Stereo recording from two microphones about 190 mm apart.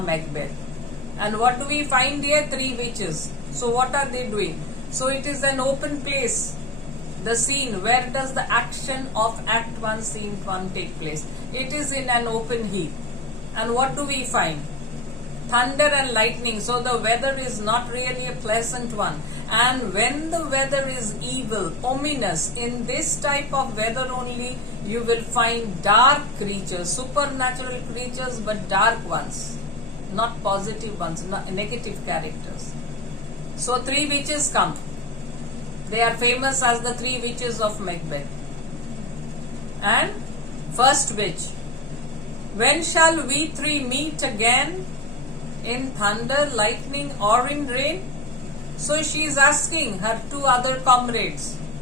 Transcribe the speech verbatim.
Macbeth. And what do we find here? Three witches. So what are they doing? So it is an open place. The scene, where does the action of Act one, Scene one take place? It is in an open heath. And what do we find? Thunder and lightning. So the weather is not really a pleasant one. And when the weather is evil, ominous, in this type of weather only you will find dark creatures, supernatural creatures, but dark ones, not positive ones, not negative characters. So three witches come. They are famous as the three witches of Macbeth. And first witch, when shall we three meet again? In thunder, lightning, or in rain? So she is asking her two other comrades,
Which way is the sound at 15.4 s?
15° right (ahead or behind).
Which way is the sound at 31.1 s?
20° right (ahead or behind).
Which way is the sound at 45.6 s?
15° right (ahead or behind).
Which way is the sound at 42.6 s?
15° right (ahead or behind).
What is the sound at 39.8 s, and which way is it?
A woman's voice, 15° right (ahead or behind).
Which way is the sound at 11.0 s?
20° right (ahead or behind).